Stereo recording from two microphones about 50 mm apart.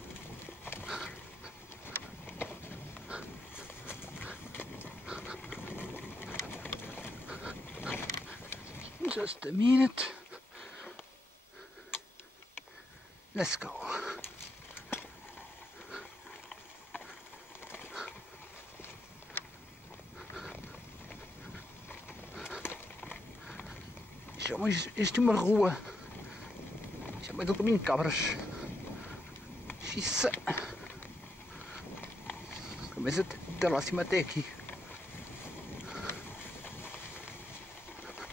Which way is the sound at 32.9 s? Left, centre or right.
Centre.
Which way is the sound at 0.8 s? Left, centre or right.
Centre.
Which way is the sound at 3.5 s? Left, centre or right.
Left.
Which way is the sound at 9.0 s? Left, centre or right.
Right.